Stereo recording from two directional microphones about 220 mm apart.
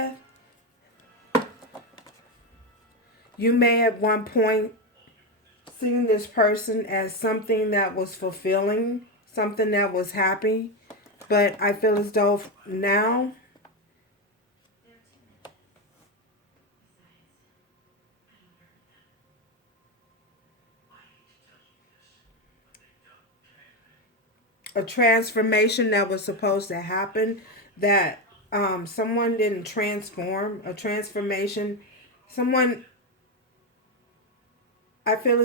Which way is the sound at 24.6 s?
45° left (ahead or behind).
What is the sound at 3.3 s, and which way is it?
Speech, 45° left (ahead or behind).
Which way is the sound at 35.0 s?
45° left (ahead or behind).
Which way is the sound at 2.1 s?
15° left (ahead or behind).